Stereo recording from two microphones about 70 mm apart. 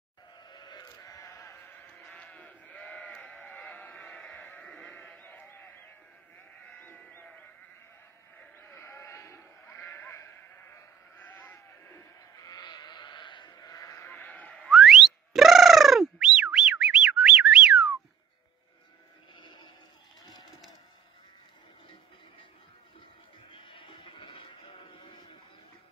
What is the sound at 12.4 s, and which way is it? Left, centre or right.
Sheep, left.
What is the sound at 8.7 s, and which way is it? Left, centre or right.
Sheep, left.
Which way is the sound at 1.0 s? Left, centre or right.
Left.